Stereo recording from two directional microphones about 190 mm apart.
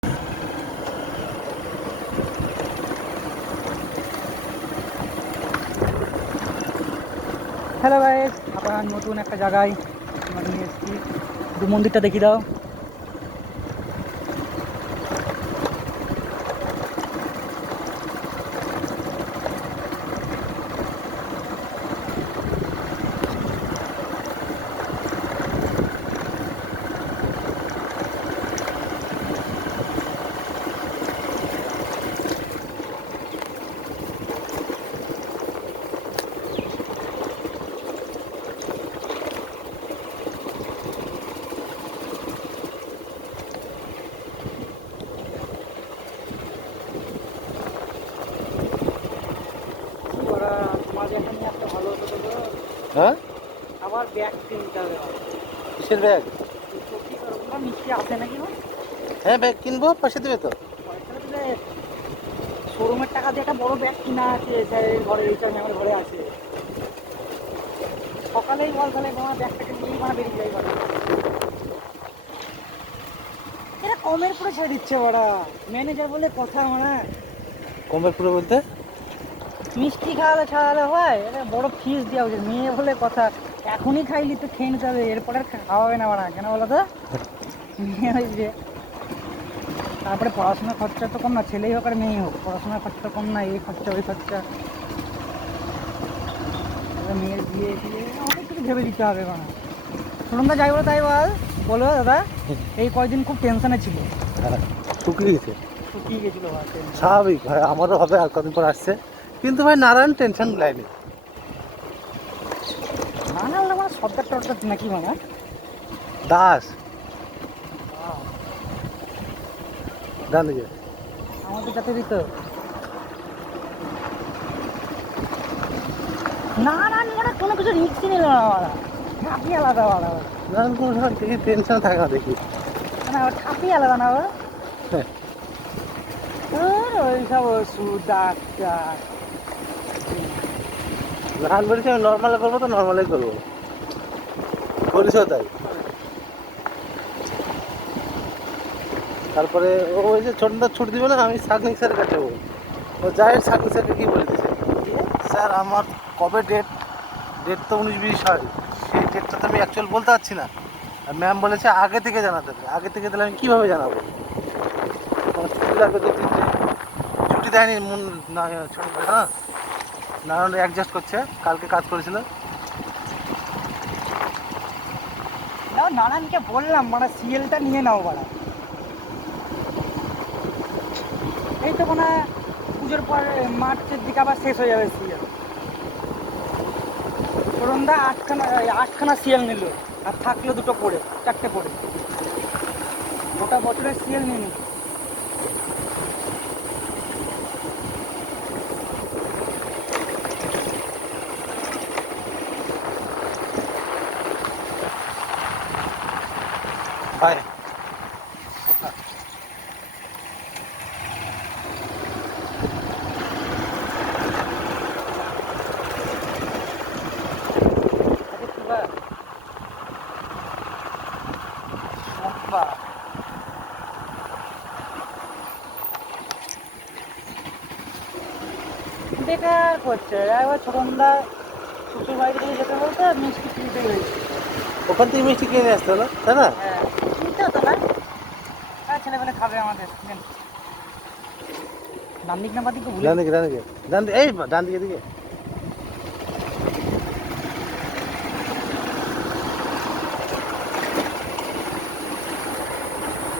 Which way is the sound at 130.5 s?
10° right (ahead or behind).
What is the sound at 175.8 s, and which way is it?
Speech, 25° left (ahead or behind).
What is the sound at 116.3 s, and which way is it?
Speech, centre (ahead or behind).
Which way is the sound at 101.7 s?
20° left (ahead or behind).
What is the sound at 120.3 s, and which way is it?
Speech, 10° right (ahead or behind).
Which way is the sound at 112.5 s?
20° left (ahead or behind).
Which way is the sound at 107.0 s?
15° right (ahead or behind).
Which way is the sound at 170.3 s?
10° right (ahead or behind).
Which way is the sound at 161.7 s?
10° right (ahead or behind).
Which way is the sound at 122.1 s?
Centre (ahead or behind).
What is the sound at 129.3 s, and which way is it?
Speech, 15° left (ahead or behind).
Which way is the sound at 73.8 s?
25° left (ahead or behind).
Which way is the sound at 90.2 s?
5° left (ahead or behind).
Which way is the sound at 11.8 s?
15° right (ahead or behind).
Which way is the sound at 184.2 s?
15° left (ahead or behind).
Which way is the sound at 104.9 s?
15° left (ahead or behind).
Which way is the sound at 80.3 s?
10° left (ahead or behind).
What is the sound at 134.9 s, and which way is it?
Speech, 20° right (ahead or behind).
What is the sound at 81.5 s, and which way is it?
Speech, 25° left (ahead or behind).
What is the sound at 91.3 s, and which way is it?
Speech, 20° left (ahead or behind).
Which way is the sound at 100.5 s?
5° left (ahead or behind).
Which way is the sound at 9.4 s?
15° right (ahead or behind).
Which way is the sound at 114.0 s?
15° left (ahead or behind).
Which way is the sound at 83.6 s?
15° left (ahead or behind).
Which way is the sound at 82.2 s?
Centre (ahead or behind).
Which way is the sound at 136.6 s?
15° left (ahead or behind).